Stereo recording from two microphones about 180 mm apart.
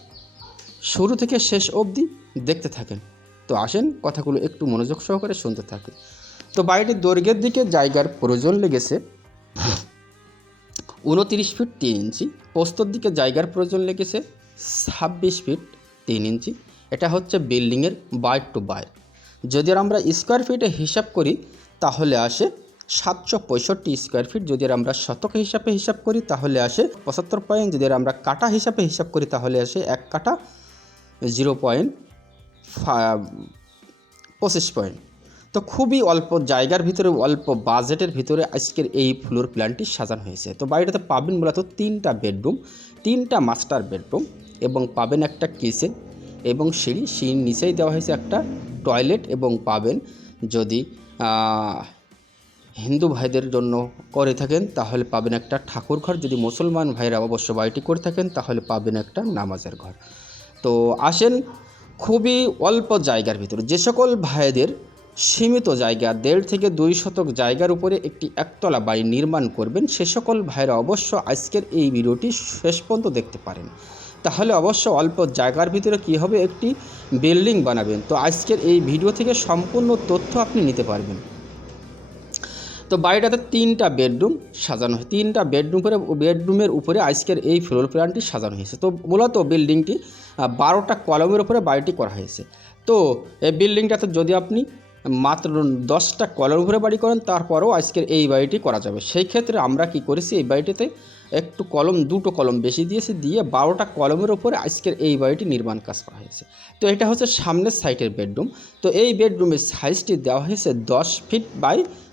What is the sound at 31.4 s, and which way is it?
Speech, 5° right (ahead or behind).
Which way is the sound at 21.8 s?
35° right (ahead or behind).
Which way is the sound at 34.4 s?
40° right (ahead or behind).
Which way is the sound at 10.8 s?
5° right (ahead or behind).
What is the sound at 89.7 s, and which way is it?
Speech, 10° right (ahead or behind).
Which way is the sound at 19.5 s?
30° right (ahead or behind).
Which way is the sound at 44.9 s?
5° right (ahead or behind).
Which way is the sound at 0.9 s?
10° right (ahead or behind).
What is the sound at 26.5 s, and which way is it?
Speech, 35° right (ahead or behind).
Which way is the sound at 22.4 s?
40° right (ahead or behind).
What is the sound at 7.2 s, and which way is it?
Speech, 25° right (ahead or behind).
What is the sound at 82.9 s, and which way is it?
Speech, 5° right (ahead or behind).